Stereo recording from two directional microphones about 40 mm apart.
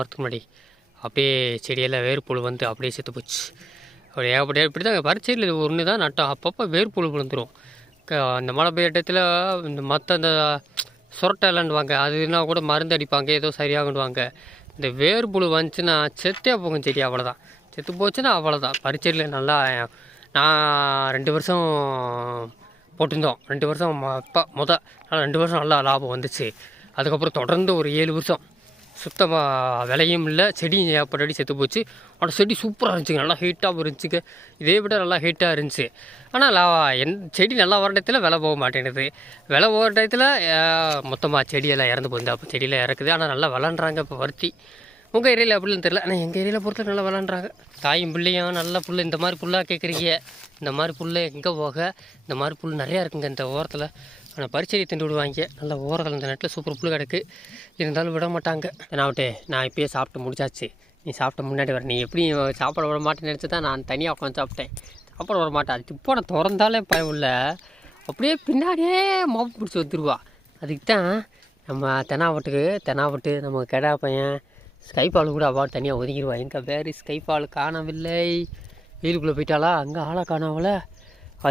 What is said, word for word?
வரத்துக்கு முன்னாடி அப்படியே செடியெல்லாம் வேர்ப்புழு வந்து அப்படியே செத்து போச்சு. அப்படி ஏகப்பட்ட இப்படி தான் பறிச்சையில் இது ஒன்று தான் நட்டோம். அப்பப்போ வேர்ப்புழு விழுந்துடும். அந்த மழை பெய்ய இடத்துல இந்த மற்ற அந்த சுரட்டலைன்னுவாங்க, அதுனா கூட மருந்து அடிப்பாங்க, ஏதோ சரியாகணுவாங்க. இந்த வேர்ப்புழு வந்துச்சுன்னா செத்தே போகும் செடி. அவ்வளோதான், செத்து போச்சுன்னா அவ்வளோதான். பறிச்சையில் நல்லா நான் ரெண்டு வருஷம் போட்டிருந்தோம். ரெண்டு வருஷம் அப்போ மொதல் ஆனால் ரெண்டு வருஷம் நல்லா லாபம் வந்துச்சு. அதுக்கப்புறம் தொடர்ந்து ஒரு ஏழு வருஷம் சுத்தமாக விலையும் இல்லை, செடியும் ஏற்பட்டடி செத்து போச்சு. ஆனால் செடி சூப்பராக இருந்துச்சுங்க, நல்லா ஹீட்டாகவும் இருந்துச்சுங்க. இதே விட நல்லா ஹீட்டாக இருந்துச்சு. ஆனால் லா என் செடி நல்லா வர டயத்தில் விலை போக மாட்டேங்குது. விலை போகிற டயத்தில் மொத்தமாக செடியெல்லாம் இறந்து போகுது. அப்போ செடியெல்லாம் இறக்குது. ஆனால் நல்லா விளாண்டுறாங்க இப்போ பருத்தி. உங்கள் ஏரியாவில் எப்படின்னு தெரியல, ஆனால் எங்கள் ஏரியாவில் பொறுத்த நல்லா விளாண்டுறாங்க. தாயும் பிள்ளையும் நல்ல புல். இந்த மாதிரி புல்லாக கேட்குறீங்க, இந்த மாதிரி புல் எங்கே போக? இந்த மாதிரி புல் நிறையா இருக்குங்க இந்த ஓரத்தில். ஆனால் பறிச்செடி திண்டு விடுவாங்க. நல்லா ஓரத்தில் இந்த நேரத்தில் சூப்பர் புல் கிடக்கு, இருந்தாலும் விட மாட்டாங்க. நாவட்டே நான் இப்போயே சாப்பிட்டு முடிச்சாச்சு. நீ சாப்பிட்ட முன்னாடி வர, நீ எப்படி சாப்பிட விட மாட்டேன்னு நினச்சி தான் நான் தனியாக உட்காந்து சாப்பிட்டேன். சாப்பிட விட மாட்டேன். அது இப்போ நான் திறந்தாலே பயம் இல்லை, அப்படியே பின்னாடியே மோப்ப பிடிச்சி வந்துடுவா. அதுக்கு தான் நம்ம தெனாவட்டுக்கு தெனாவட்டு நம்ம கெடா பையன் ஸ்கைபால் கூட அவார்டு தனியாக ஒதுக்கிடுவா. எங்கள் வேறு ஸ்கைபால் காணவில்லை, வீலுக்குள்ளே போயிட்டாளா? அங்கே ஆளை காணாவில்.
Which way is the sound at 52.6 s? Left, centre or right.
Centre.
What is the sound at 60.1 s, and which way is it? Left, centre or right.
Speech, centre.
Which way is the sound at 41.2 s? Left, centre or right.
Left.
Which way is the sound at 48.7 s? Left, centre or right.
Centre.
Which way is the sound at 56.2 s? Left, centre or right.
Centre.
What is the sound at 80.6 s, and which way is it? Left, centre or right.
A man's voice, centre.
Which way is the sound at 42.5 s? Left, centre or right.
Left.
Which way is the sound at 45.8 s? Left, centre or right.
Left.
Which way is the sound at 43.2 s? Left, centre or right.
Left.